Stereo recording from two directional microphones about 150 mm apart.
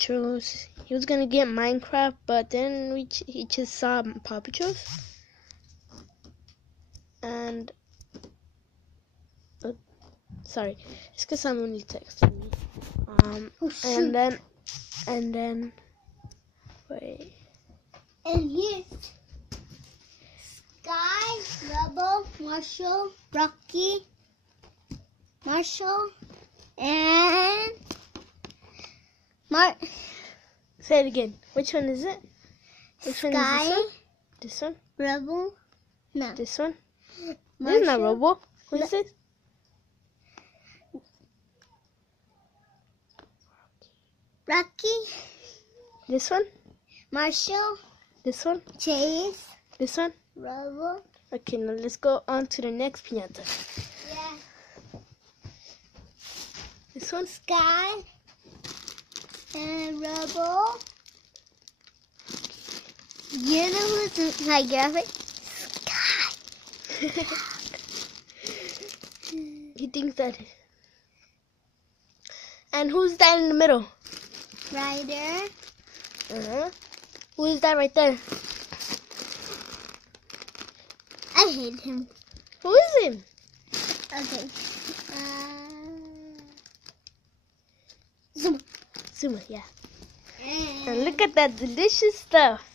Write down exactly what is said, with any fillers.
Papatrolls. He was gonna get Minecraft, but then we ch he just saw Papatrolls. And uh, sorry, it's because someone texted me. Um, oh, and then and then wait. And here, Sky, Rubble, Marshall, Rocky, Marshall, and Mar. Say it again. Which one is it? Which Sky, one is this one? This one? Rubble. No. This one? Marshall. This is not Rubble. Who is this? Rocky. This one? Marshall. This one? Chase. This one? Rubble. Okay, now let's go on to the next piñata. Yeah. This one? Sky. And Rubble. You know who's my graphic? Sky. He thinks that. And who's that in the middle? Ryder. Uh-huh. Who is that right there? I hate him. Who is him? Okay. Uh... Zuma. Zuma, yeah. And, and look at that delicious stuff.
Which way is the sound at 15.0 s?
20° left (ahead or behind).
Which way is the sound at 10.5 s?
20° left (ahead or behind).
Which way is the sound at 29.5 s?
10° left (ahead or behind).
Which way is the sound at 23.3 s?
55° right (ahead or behind).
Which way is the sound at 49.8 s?
10° left (ahead or behind).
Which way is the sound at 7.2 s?
10° left (ahead or behind).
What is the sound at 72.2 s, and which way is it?
A woman's voice, 20° left (ahead or behind).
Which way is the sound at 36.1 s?
25° left (ahead or behind).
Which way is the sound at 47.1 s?
20° left (ahead or behind).